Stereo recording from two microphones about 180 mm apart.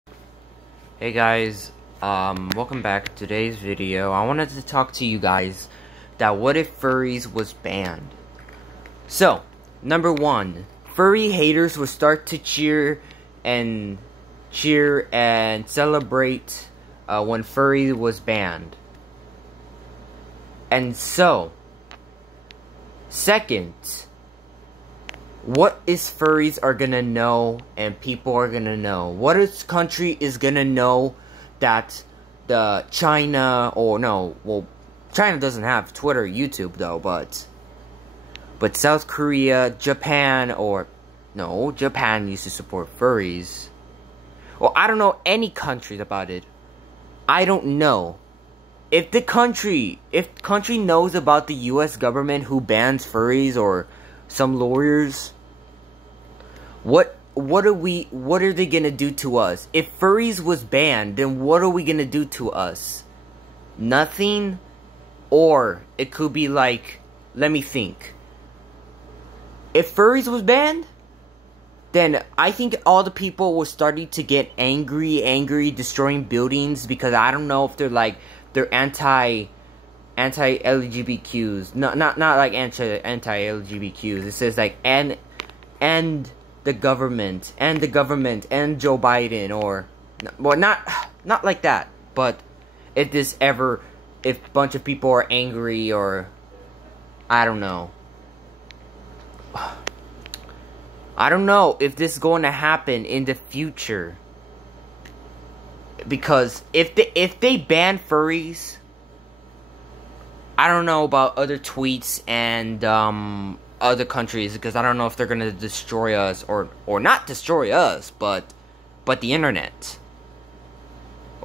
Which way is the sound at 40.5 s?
15° right (ahead or behind).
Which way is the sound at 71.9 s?
15° right (ahead or behind).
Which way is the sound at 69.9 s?
15° right (ahead or behind).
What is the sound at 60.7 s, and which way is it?
Speech, 10° right (ahead or behind).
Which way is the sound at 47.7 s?
20° right (ahead or behind).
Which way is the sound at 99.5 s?
5° right (ahead or behind).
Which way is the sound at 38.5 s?
15° right (ahead or behind).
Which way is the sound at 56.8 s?
10° right (ahead or behind).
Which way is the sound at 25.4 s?
15° right (ahead or behind).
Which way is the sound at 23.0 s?
10° right (ahead or behind).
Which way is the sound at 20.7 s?
15° right (ahead or behind).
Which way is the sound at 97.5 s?
10° right (ahead or behind).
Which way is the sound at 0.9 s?
Centre (ahead or behind).